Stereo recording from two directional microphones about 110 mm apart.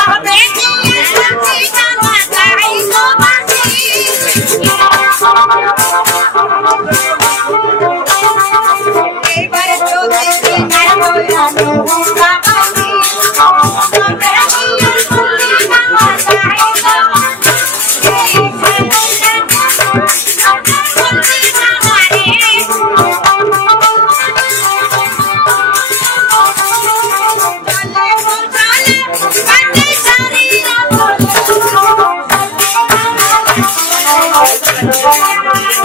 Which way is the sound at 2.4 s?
5° left (ahead or behind).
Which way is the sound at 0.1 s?
Centre (ahead or behind).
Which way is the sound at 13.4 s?
20° left (ahead or behind).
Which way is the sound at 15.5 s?
10° left (ahead or behind).